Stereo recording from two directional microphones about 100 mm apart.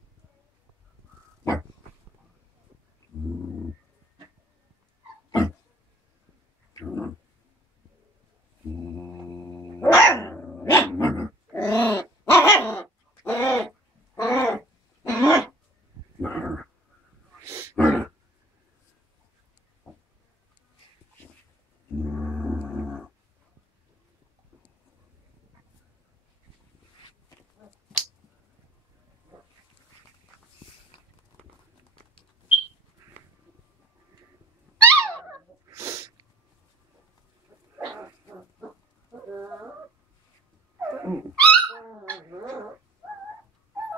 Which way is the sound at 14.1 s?
35° left (ahead or behind).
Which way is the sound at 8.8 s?
25° left (ahead or behind).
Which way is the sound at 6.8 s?
25° left (ahead or behind).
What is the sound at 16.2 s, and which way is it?
Dog, 5° left (ahead or behind).